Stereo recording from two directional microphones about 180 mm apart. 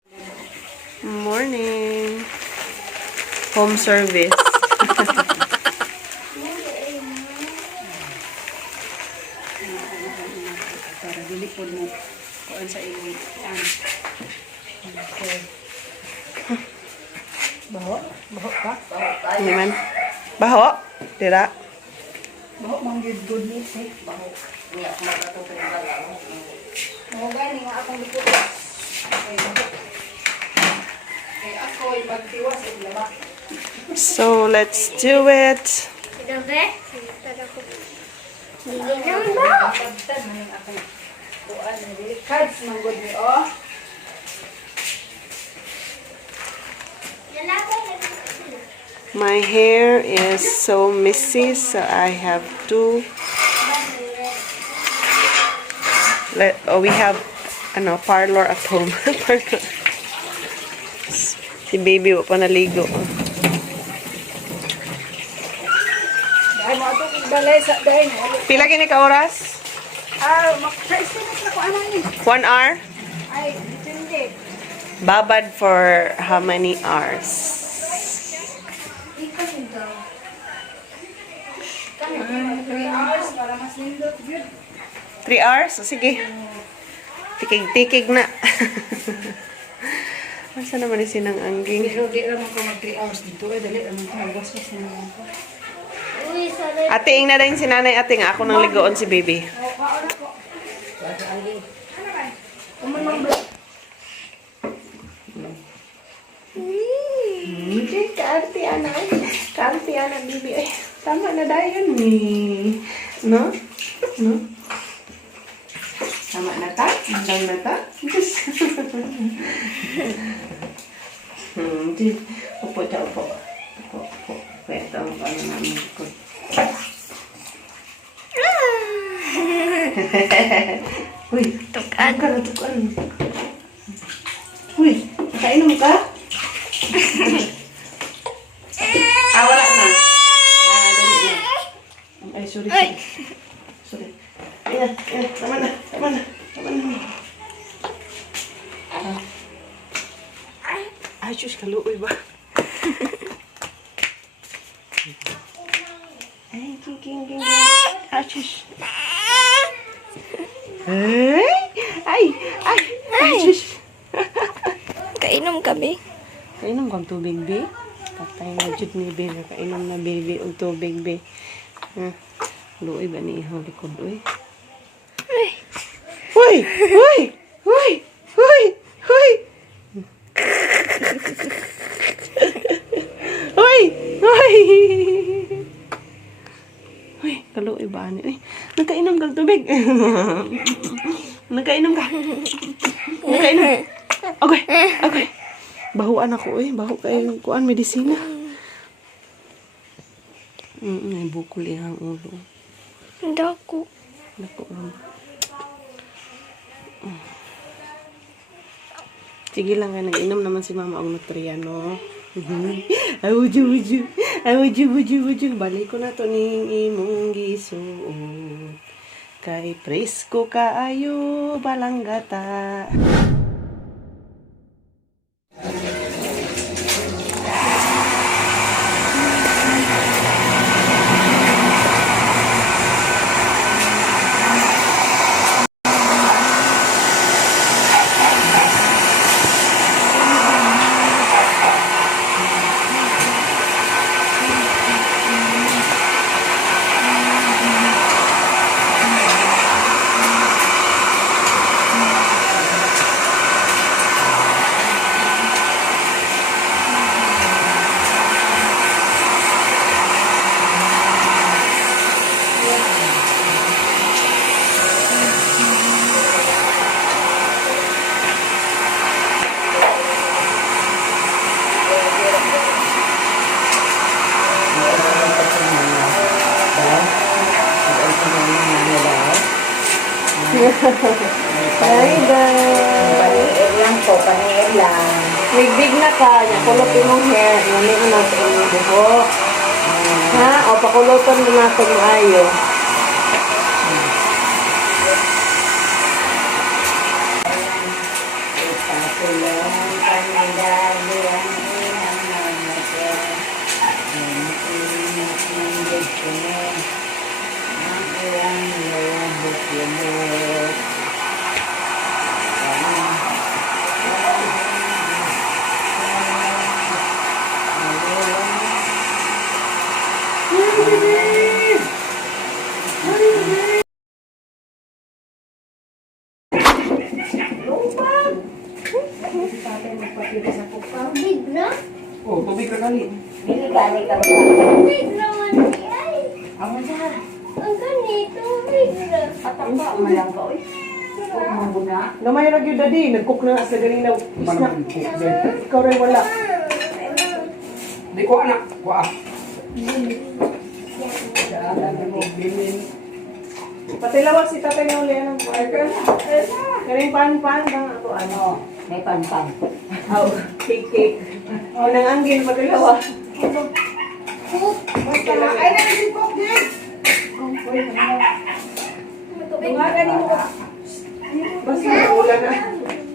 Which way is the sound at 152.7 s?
10° right (ahead or behind).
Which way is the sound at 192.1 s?
20° right (ahead or behind).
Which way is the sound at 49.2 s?
10° left (ahead or behind).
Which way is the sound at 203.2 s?
5° right (ahead or behind).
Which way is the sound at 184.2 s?
15° right (ahead or behind).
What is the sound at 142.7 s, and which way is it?
Speech, centre (ahead or behind).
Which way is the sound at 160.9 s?
20° right (ahead or behind).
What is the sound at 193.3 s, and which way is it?
Speech, 30° right (ahead or behind).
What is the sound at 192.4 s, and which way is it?
Speech, 10° right (ahead or behind).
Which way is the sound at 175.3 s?
15° right (ahead or behind).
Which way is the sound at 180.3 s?
10° right (ahead or behind).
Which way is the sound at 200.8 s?
5° left (ahead or behind).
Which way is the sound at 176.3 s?
25° right (ahead or behind).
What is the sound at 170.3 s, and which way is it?
Speech, 20° right (ahead or behind).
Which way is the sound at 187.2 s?
10° right (ahead or behind).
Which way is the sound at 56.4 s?
5° left (ahead or behind).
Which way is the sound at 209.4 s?
10° right (ahead or behind).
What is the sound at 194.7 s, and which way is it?
Speech, 20° right (ahead or behind).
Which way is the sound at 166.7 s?
25° right (ahead or behind).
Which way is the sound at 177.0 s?
25° right (ahead or behind).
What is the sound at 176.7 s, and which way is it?
Speech, 10° right (ahead or behind).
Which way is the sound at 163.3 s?
15° right (ahead or behind).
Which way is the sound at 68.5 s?
Centre (ahead or behind).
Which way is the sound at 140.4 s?
10° right (ahead or behind).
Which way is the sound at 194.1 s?
Centre (ahead or behind).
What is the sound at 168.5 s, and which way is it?
Speech, centre (ahead or behind).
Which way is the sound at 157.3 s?
10° right (ahead or behind).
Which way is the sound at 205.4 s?
30° right (ahead or behind).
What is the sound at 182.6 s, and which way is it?
Laughter, 35° right (ahead or behind).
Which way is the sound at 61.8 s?
Centre (ahead or behind).